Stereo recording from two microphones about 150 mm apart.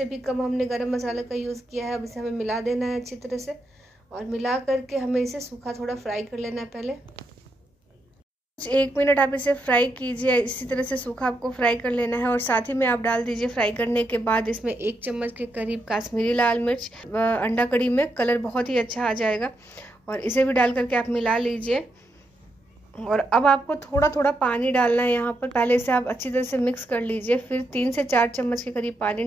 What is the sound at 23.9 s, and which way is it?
A woman's voice, 20° left (ahead or behind).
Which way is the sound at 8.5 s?
10° left (ahead or behind).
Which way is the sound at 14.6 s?
15° right (ahead or behind).